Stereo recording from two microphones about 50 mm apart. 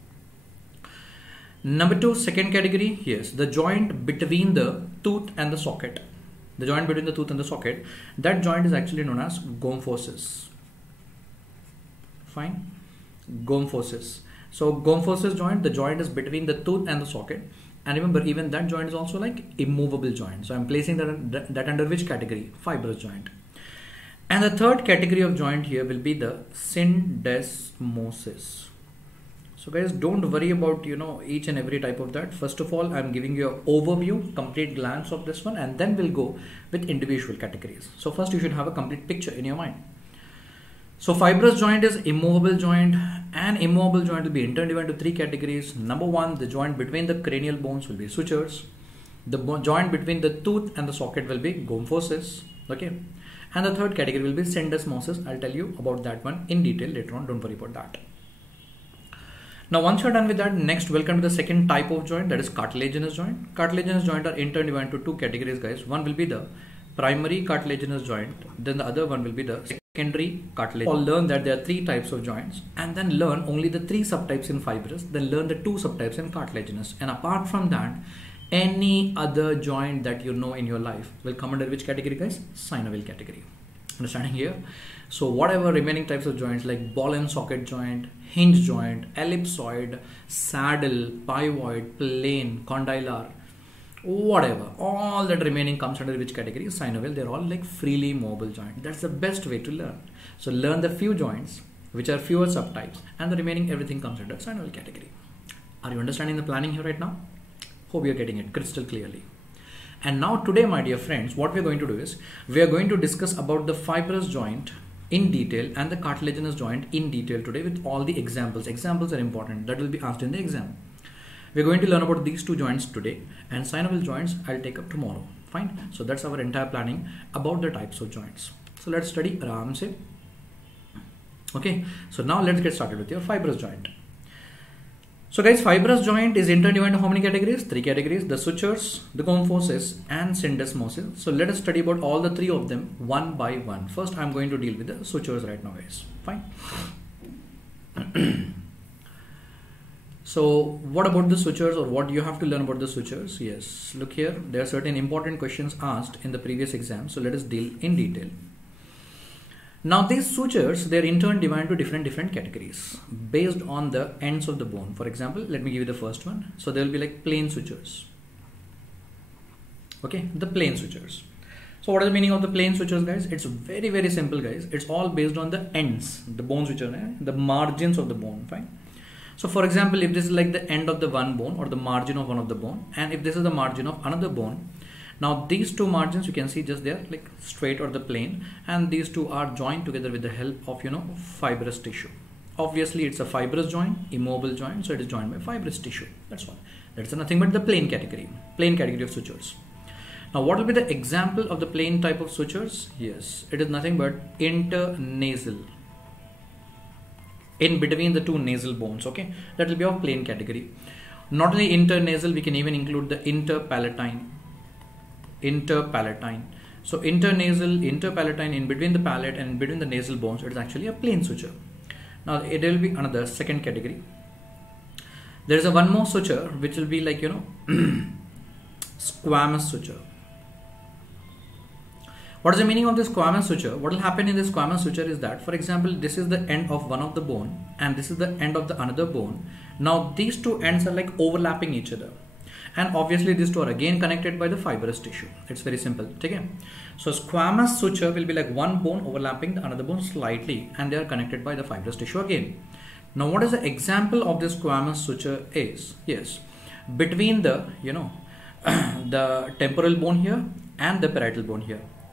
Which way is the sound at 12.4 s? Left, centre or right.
Centre.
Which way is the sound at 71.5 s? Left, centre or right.
Centre.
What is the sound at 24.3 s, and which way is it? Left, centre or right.
A man's voice, centre.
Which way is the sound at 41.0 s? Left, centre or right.
Centre.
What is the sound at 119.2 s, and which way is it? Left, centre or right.
Speech, centre.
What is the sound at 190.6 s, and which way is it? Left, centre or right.
Speech, centre.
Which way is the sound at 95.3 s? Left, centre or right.
Centre.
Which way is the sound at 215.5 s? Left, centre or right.
Centre.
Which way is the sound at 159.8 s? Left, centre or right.
Centre.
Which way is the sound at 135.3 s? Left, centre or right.
Centre.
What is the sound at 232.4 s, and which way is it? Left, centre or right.
Speech, centre.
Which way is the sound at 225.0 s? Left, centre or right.
Centre.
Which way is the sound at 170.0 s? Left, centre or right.
Centre.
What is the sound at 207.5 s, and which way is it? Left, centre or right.
Speech, centre.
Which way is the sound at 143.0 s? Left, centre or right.
Centre.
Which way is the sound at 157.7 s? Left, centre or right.
Right.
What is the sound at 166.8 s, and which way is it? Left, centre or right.
Speech, centre.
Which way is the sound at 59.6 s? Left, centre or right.
Centre.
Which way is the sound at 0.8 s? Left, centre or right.
Centre.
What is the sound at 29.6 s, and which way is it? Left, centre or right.
A man's voice, centre.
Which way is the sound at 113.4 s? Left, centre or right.
Centre.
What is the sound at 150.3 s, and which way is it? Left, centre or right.
Speech, centre.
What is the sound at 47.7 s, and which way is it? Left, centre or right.
Speech, centre.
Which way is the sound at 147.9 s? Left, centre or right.
Centre.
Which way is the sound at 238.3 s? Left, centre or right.
Centre.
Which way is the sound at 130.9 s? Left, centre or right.
Centre.